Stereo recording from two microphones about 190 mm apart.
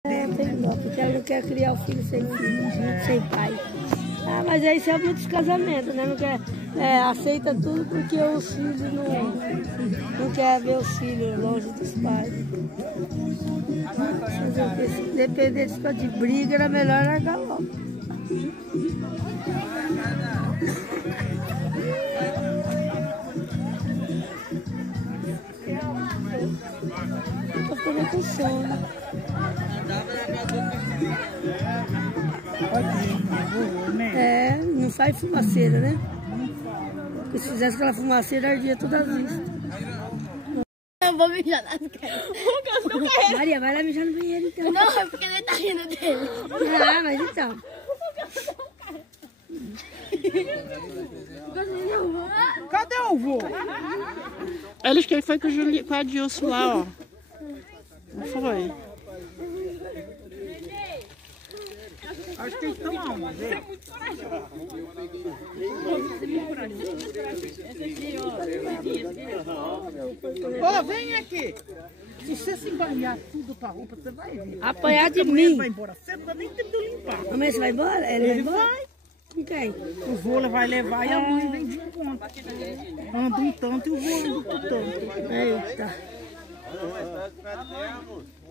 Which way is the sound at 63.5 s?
65° right (ahead or behind).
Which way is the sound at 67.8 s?
40° right (ahead or behind).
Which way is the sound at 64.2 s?
30° right (ahead or behind).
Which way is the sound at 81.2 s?
50° right (ahead or behind).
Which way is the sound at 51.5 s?
50° left (ahead or behind).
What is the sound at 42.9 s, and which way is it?
Speech, 45° right (ahead or behind).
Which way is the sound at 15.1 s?
65° right (ahead or behind).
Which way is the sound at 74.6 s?
35° right (ahead or behind).